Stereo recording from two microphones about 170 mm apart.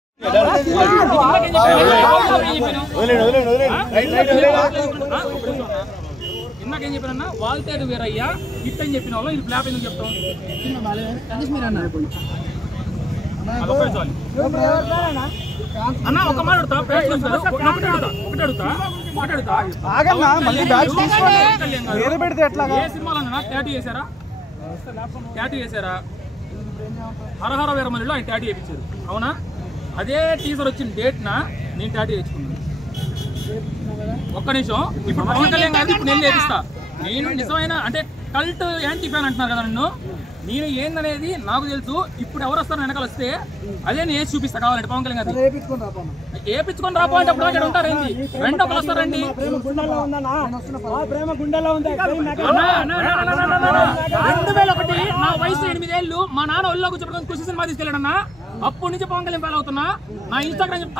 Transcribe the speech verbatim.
ఇందాకేం చెప్పారన్నా Waltair Veeraiah hit అని చెప్పిన వాళ్ళు ఇది ఫ్లాప్ ఎందుకు చెప్తాం అన్న ఒక మాట అడుగుతా ఒకటి అడుగుతా ఒకటి అడుగుతా ఒకటి అడుగుతా ఏ సినిమాలో ట్యాటూ చేశారా ట్యాటూ చేశారా హరహర వీరమల్లిలో ఆయన ట్యాటూ చేయించారు అవునా అదే టీజర్ వచ్చిన డేట్న నేను ట్యాటూ చేయించుకున్నాను ఒక్క నిమిషం ఇప్పుడు పవన్ కళ్యాణ్ గారికి ఇప్పుడు నేను చేపిస్తా నేను నిజమైన అంటే కల్ట్ యాంటీ ఫ్యాన్ అంటున్నారు కదా నన్ను నేను ఏందనేది నాకు తెలుసు ఇప్పుడు ఎవరు వస్తారు వెనకాల వస్తే అదే నేను వేసి చూపిస్తా కావాలంటే పవన్ కళ్యాణ్ గారు ఏపించుకొని రాపోంటే అప్పుడు అక్కడ ఉంటారు ఏంటి రెండు ఒకరు వస్తారండి రెండు వేల ఒకటి నా వయసు ఎనిమిదేళ్ళు మా నాన్న ఒళ్ళో కూర్చోబెట్టుకొని ఖుషి సినిమా తీసుకెళ్ళాడన్నా అప్పటి నుంచి పవన్ కళ్యాణ్ ఫాలో అవుతున్నా నా ఇన్స్టాగ్రామ్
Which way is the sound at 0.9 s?
20° left (ahead or behind).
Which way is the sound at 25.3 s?
Centre (ahead or behind).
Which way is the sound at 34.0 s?
Centre (ahead or behind).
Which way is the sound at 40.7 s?
Centre (ahead or behind).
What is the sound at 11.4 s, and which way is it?
A woman's voice, 20° right (ahead or behind).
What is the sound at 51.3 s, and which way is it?
Speech, centre (ahead or behind).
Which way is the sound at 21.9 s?
20° left (ahead or behind).